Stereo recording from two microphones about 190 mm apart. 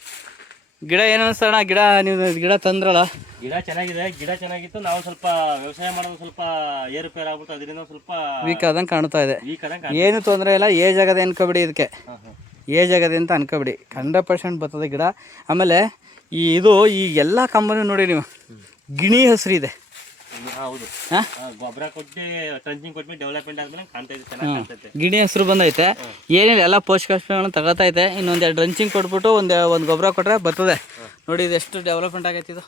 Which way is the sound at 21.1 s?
20° right (ahead or behind).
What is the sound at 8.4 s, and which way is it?
A man's voice, 10° right (ahead or behind).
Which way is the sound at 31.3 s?
15° left (ahead or behind).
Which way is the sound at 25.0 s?
45° right (ahead or behind).